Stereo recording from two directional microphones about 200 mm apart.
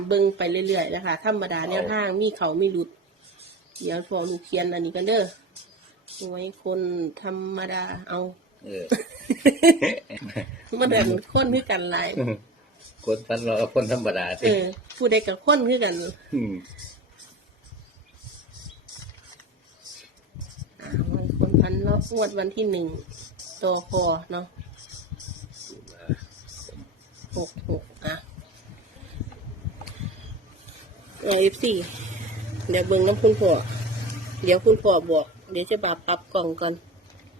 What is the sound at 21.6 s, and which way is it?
Speech, 60° right (ahead or behind).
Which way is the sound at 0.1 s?
60° right (ahead or behind).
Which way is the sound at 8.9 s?
55° right (ahead or behind).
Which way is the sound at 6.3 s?
60° right (ahead or behind).